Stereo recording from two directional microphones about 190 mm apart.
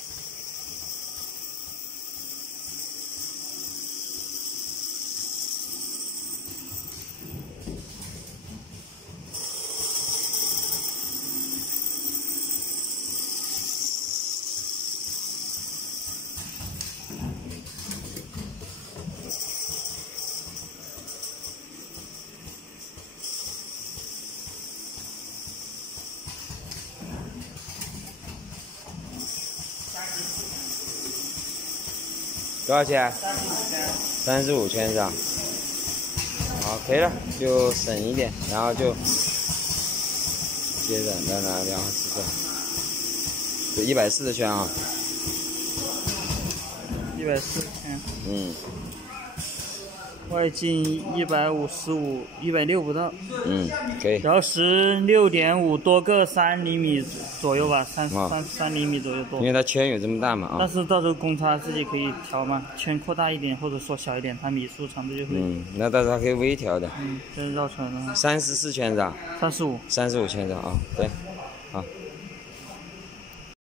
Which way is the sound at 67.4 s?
30° right (ahead or behind).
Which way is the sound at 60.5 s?
35° right (ahead or behind).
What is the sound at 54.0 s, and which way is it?
Speech, 40° right (ahead or behind).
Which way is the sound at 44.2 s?
15° right (ahead or behind).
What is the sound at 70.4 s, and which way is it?
A man's voice, 5° right (ahead or behind).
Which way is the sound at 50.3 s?
30° right (ahead or behind).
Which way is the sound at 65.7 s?
5° right (ahead or behind).